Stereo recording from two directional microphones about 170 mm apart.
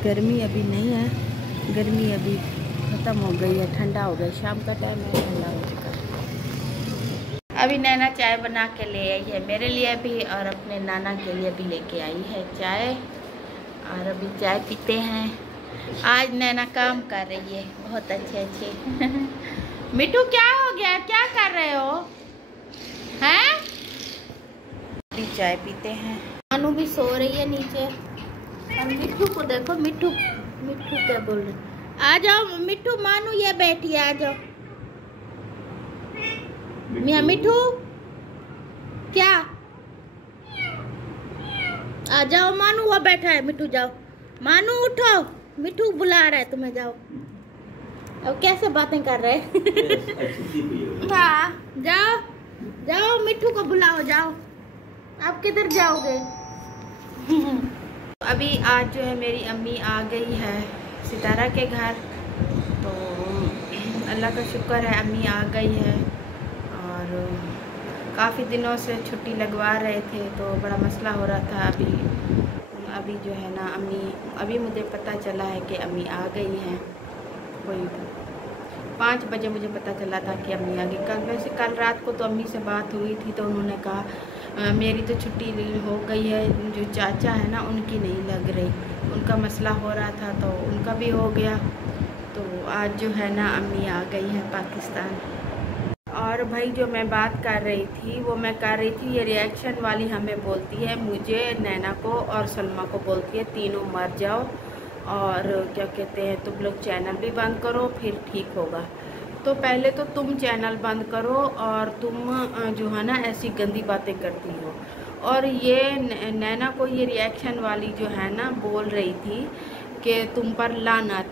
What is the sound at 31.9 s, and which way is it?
A woman's voice, 5° right (ahead or behind).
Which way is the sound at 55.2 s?
20° right (ahead or behind).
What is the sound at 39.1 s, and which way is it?
A woman's voice, 25° right (ahead or behind).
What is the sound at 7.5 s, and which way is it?
A woman's voice, 5° left (ahead or behind).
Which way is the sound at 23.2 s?
Centre (ahead or behind).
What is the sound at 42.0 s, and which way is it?
A woman's voice, 20° right (ahead or behind).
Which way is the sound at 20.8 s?
Centre (ahead or behind).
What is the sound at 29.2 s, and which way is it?
A woman's voice, 5° right (ahead or behind).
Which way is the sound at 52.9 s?
20° right (ahead or behind).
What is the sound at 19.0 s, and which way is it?
A woman's voice, 5° left (ahead or behind).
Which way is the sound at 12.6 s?
Centre (ahead or behind).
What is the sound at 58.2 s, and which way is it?
Speech, 10° left (ahead or behind).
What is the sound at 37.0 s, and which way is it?
A woman's voice, 20° right (ahead or behind).